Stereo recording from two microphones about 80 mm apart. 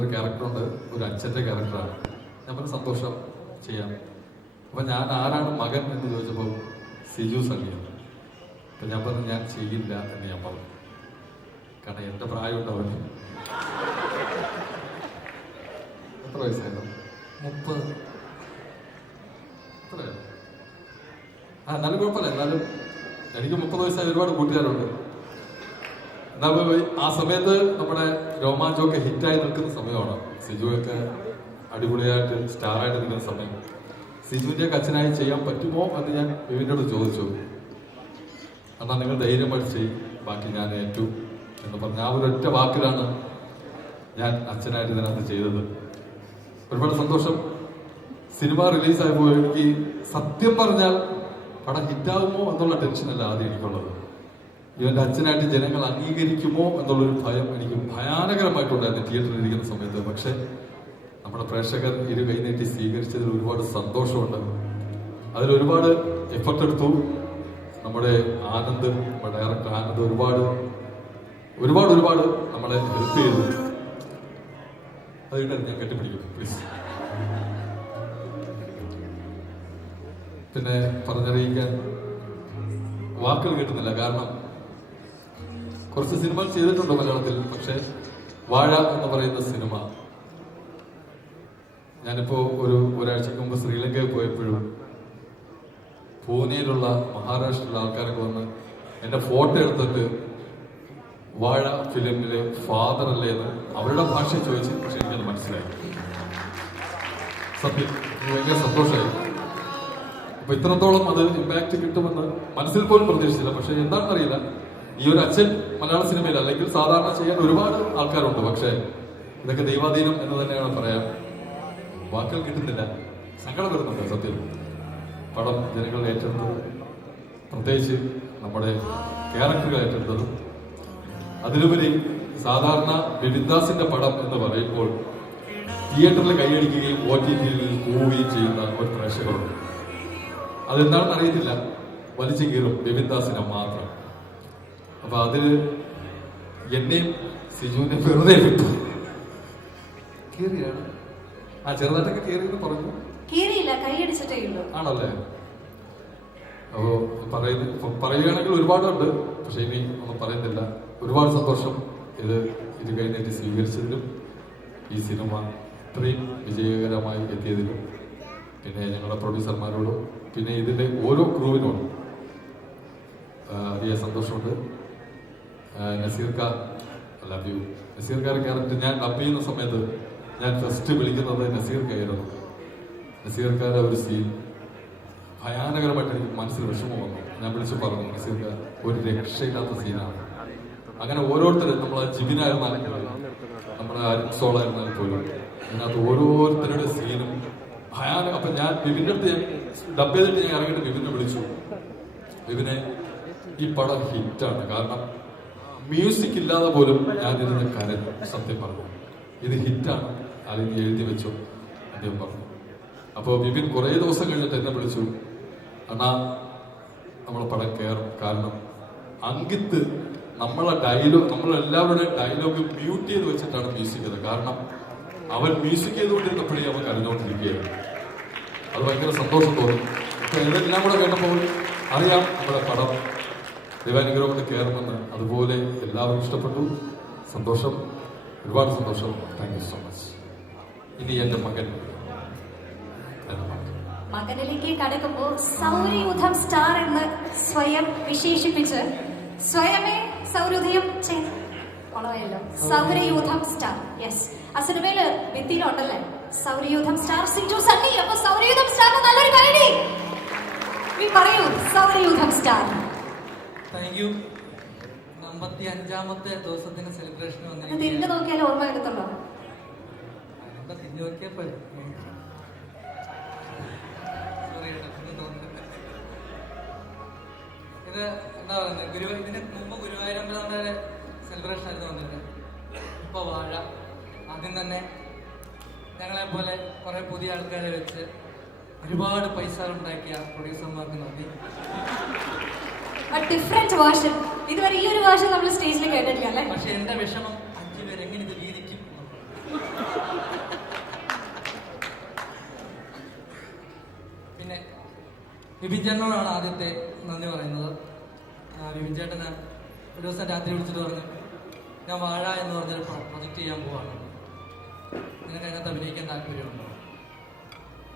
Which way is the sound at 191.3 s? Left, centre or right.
Left.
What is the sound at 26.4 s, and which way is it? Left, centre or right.
A man's voice, left.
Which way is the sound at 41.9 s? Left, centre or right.
Left.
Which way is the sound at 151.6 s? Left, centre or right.
Left.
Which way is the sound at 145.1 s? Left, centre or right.
Left.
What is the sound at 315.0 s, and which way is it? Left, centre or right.
A man's voice, left.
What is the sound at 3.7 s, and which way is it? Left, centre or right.
A man's voice, left.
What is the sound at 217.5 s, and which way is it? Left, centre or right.
A man's voice, left.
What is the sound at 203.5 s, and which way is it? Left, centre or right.
A man's voice, left.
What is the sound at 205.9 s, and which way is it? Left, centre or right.
A man's voice, left.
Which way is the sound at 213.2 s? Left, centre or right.
Left.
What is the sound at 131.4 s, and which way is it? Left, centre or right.
A man's voice, left.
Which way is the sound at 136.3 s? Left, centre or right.
Left.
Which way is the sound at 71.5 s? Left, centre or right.
Left.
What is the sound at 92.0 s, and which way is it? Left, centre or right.
A man's voice, left.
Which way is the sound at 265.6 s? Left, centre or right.
Centre.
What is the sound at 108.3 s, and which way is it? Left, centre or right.
A man's voice, left.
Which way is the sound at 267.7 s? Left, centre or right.
Left.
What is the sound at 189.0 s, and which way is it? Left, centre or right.
A man's voice, left.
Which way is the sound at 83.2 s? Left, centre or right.
Left.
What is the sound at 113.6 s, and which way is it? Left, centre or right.
A man's voice, left.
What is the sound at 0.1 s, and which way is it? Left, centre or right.
A man's voice, left.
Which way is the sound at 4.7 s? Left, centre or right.
Left.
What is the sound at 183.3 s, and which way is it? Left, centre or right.
A man's voice, left.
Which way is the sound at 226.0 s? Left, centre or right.
Centre.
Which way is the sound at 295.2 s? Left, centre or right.
Left.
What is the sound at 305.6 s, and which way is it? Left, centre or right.
A man's voice, centre.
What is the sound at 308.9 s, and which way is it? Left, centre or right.
A man's voice, centre.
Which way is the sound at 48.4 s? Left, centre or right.
Left.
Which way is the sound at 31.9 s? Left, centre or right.
Left.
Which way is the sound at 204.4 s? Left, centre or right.
Left.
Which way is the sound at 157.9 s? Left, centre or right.
Left.